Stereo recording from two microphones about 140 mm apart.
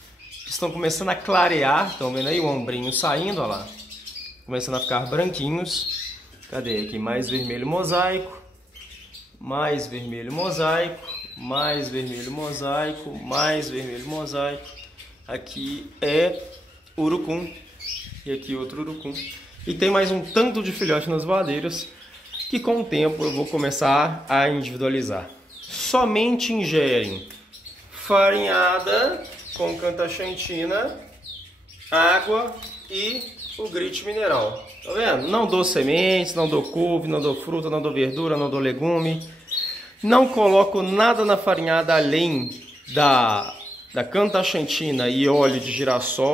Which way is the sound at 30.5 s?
20° right (ahead or behind).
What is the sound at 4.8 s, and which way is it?
Speech, 10° left (ahead or behind).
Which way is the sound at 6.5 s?
10° right (ahead or behind).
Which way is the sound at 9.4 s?
10° left (ahead or behind).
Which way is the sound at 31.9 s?
5° right (ahead or behind).